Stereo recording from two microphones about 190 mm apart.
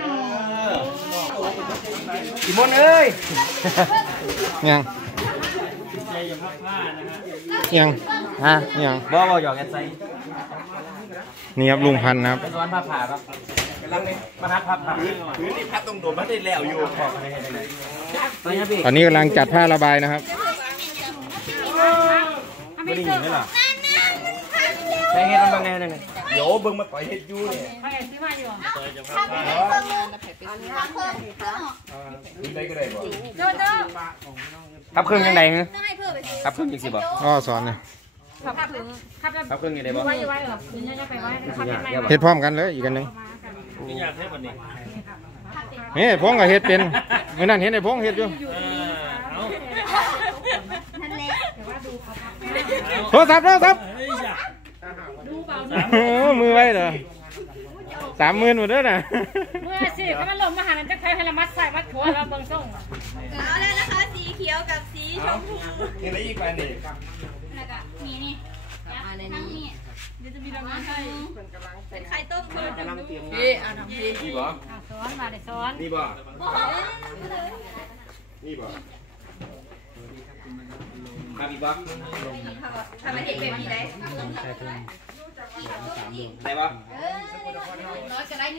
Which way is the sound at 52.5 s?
65° right (ahead or behind).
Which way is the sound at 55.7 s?
10° left (ahead or behind).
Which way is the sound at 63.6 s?
70° right (ahead or behind).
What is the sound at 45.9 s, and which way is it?
Speech, 5° right (ahead or behind).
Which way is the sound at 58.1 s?
10° left (ahead or behind).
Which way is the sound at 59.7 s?
85° right.